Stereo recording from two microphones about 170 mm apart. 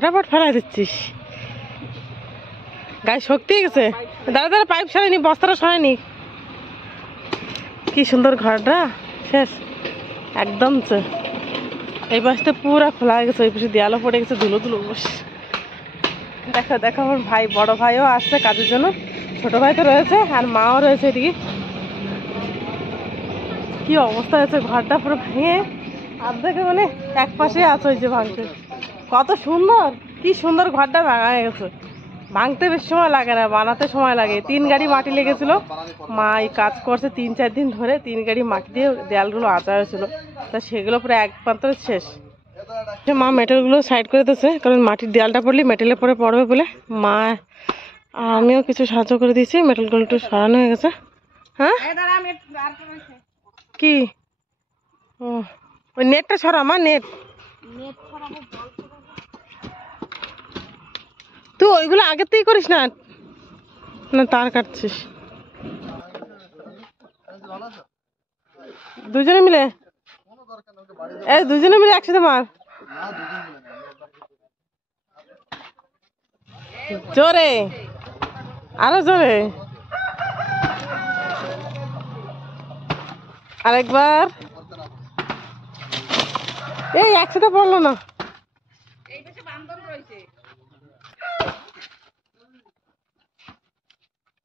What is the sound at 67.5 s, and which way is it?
Speech, centre (ahead or behind).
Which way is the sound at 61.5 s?
15° left (ahead or behind).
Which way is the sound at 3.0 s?
5° left (ahead or behind).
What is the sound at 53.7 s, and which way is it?
A woman's voice, 15° left (ahead or behind).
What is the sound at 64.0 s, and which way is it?
A woman's voice, 5° left (ahead or behind).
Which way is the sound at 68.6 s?
5° right (ahead or behind).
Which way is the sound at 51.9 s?
60° left (ahead or behind).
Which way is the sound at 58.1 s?
Centre (ahead or behind).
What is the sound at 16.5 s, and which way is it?
Speech, 10° left (ahead or behind).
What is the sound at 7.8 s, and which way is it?
Speech, 15° left (ahead or behind).